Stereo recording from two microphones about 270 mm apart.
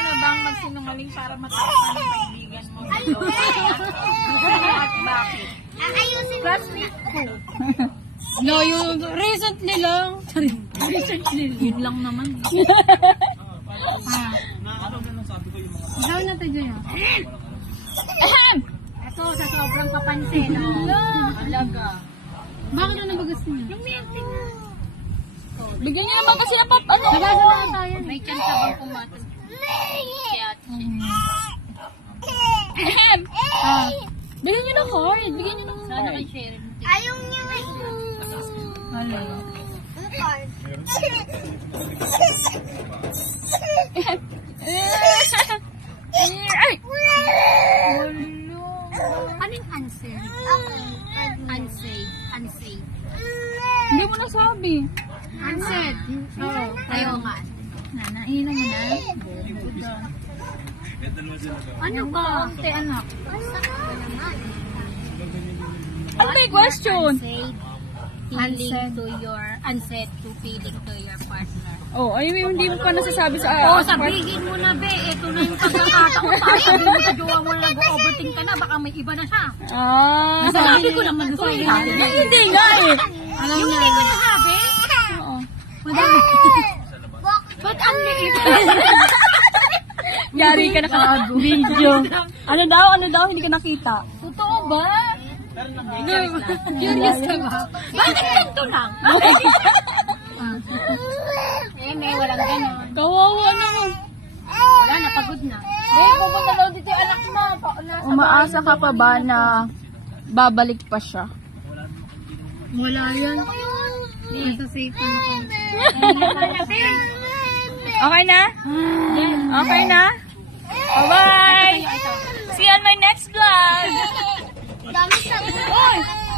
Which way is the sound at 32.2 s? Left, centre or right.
Centre.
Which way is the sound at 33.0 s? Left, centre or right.
Left.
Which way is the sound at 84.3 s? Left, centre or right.
Centre.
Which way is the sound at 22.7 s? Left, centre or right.
Centre.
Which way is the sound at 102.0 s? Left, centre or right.
Centre.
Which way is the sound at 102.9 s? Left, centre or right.
Centre.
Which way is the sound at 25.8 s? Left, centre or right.
Centre.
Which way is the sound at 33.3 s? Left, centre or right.
Centre.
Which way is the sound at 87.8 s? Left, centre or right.
Centre.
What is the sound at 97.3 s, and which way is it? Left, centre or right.
A woman's voice, centre.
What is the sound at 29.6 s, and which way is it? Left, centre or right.
Baby cry, centre.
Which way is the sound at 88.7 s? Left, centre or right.
Centre.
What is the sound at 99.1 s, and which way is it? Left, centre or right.
Speech, centre.